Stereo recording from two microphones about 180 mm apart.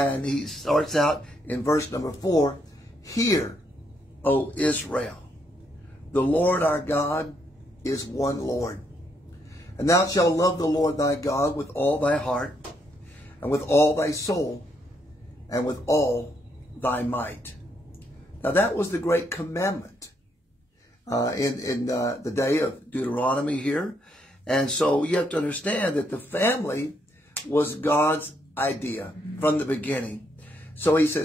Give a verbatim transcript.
And he starts out in verse number four, "Hear, O Israel, the Lord our God is one Lord. And thou shalt love the Lord thy God with all thy heart, and with all thy soul, and with all thy might." Now that was the great commandment uh, in, in uh, the day of Deuteronomy here. And so you have to understand that the family was God's idea from the beginning. So he says,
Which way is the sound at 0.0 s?
5° left (ahead or behind).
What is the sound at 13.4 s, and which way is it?
Speech, 15° left (ahead or behind).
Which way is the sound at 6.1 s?
10° left (ahead or behind).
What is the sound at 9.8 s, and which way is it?
Speech, 15° left (ahead or behind).